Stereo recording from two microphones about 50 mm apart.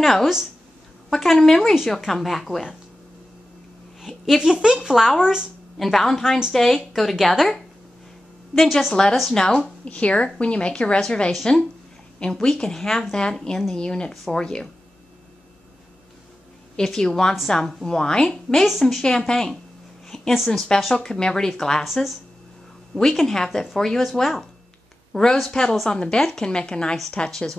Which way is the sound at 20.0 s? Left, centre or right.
Centre.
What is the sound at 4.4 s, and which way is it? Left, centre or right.
Speech, centre.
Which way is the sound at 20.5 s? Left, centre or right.
Centre.